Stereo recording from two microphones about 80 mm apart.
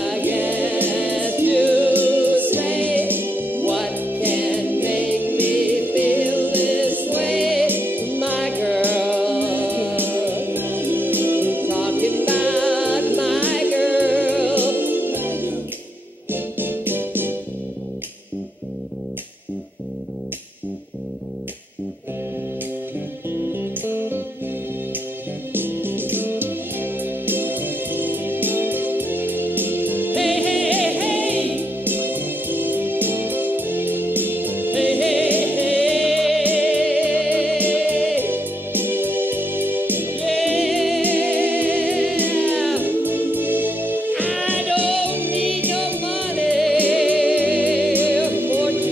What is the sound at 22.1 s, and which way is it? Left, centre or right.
Music, right.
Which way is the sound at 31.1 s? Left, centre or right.
Right.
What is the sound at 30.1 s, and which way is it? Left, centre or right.
Music, centre.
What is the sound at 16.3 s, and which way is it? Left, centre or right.
Music, right.